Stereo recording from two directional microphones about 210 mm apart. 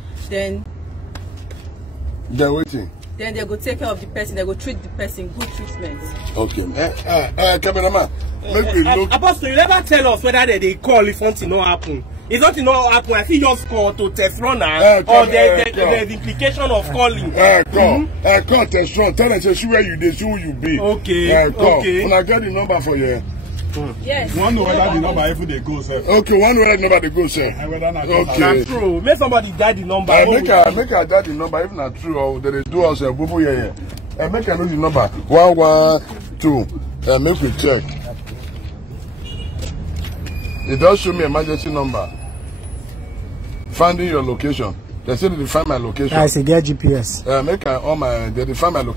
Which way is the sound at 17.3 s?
40° left (ahead or behind).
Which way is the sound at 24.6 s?
35° right (ahead or behind).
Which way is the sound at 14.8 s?
35° left (ahead or behind).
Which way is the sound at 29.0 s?
10° right (ahead or behind).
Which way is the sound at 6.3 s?
25° left (ahead or behind).